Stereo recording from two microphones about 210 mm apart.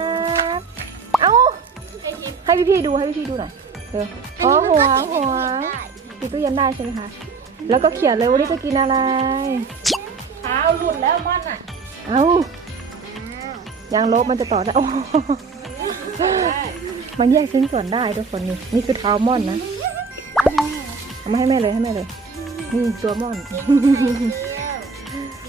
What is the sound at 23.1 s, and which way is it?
Speech, 20° right (ahead or behind).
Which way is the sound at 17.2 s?
30° right (ahead or behind).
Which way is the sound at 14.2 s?
15° right (ahead or behind).